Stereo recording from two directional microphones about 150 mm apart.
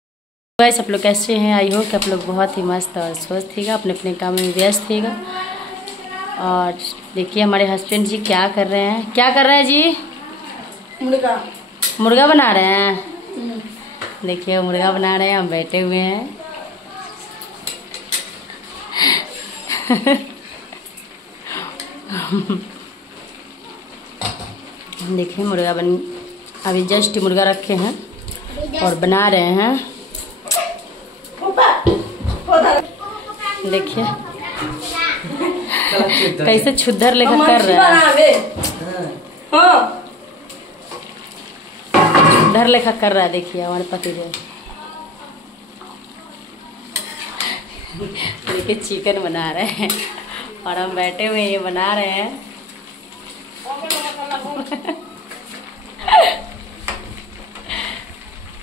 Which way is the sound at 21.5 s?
20° left (ahead or behind).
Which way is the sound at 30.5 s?
20° left (ahead or behind).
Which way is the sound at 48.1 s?
35° left (ahead or behind).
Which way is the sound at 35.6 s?
10° left (ahead or behind).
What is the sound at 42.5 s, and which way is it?
A woman's voice, 15° left (ahead or behind).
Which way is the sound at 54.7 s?
10° left (ahead or behind).